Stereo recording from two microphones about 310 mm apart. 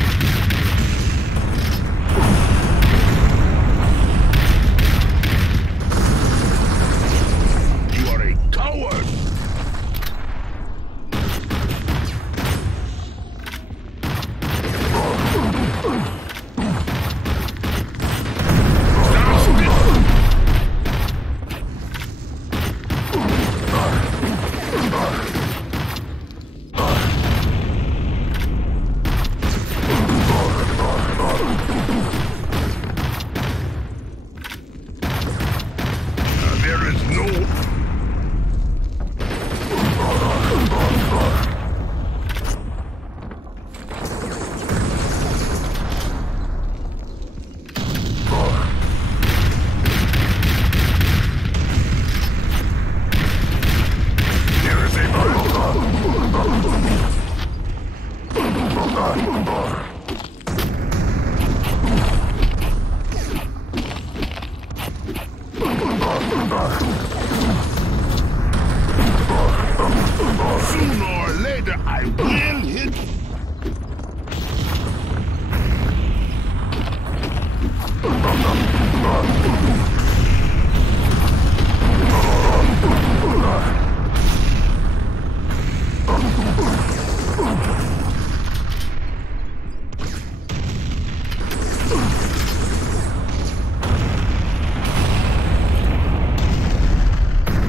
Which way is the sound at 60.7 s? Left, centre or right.
Right.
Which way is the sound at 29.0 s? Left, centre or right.
Centre.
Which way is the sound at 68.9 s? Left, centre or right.
Centre.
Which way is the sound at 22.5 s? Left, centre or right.
Centre.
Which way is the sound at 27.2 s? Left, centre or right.
Centre.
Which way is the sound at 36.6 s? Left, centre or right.
Centre.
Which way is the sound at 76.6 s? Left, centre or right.
Centre.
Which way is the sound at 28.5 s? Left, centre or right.
Left.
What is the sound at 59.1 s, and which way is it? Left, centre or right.
Speech, centre.